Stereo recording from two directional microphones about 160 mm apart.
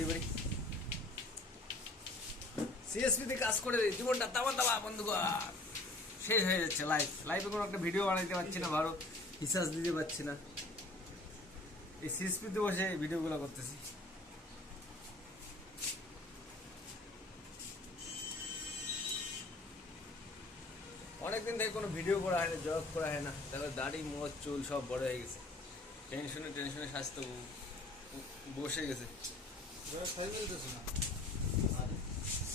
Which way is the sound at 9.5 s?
15° left (ahead or behind).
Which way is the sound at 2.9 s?
10° left (ahead or behind).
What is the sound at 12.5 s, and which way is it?
Speech, 10° left (ahead or behind).